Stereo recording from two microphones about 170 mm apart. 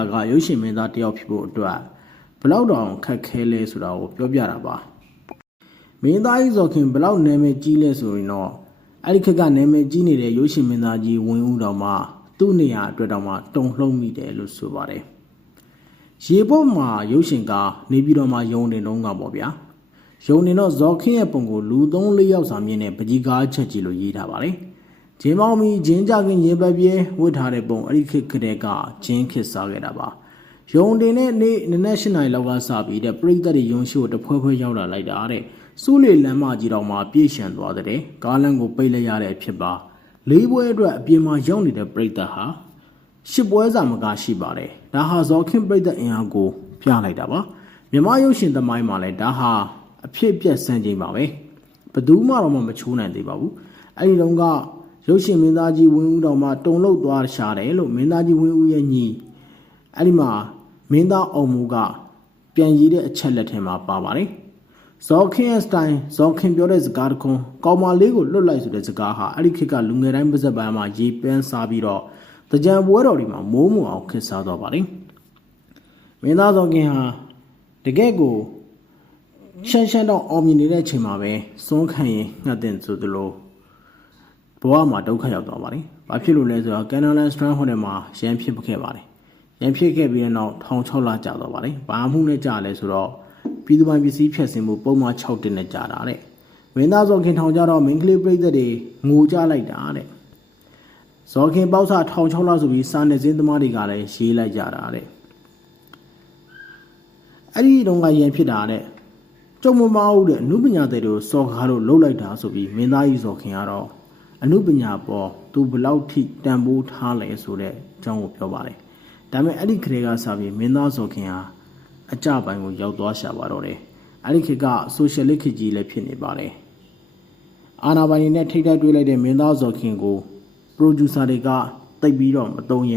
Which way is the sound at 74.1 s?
20° left (ahead or behind).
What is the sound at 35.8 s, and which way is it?
Speech, 20° left (ahead or behind).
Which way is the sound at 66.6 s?
20° left (ahead or behind).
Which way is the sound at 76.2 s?
20° left (ahead or behind).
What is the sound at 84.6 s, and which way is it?
A man's voice, 25° left (ahead or behind).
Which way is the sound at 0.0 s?
25° left (ahead or behind).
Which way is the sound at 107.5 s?
20° left (ahead or behind).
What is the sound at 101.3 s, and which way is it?
A man's voice, 20° left (ahead or behind).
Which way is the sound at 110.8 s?
20° left (ahead or behind).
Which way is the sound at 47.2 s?
25° left (ahead or behind).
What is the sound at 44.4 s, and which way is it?
A man's voice, 20° left (ahead or behind).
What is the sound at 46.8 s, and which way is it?
Speech, 40° left (ahead or behind).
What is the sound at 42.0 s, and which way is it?
Speech, 40° left (ahead or behind).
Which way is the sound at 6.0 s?
25° left (ahead or behind).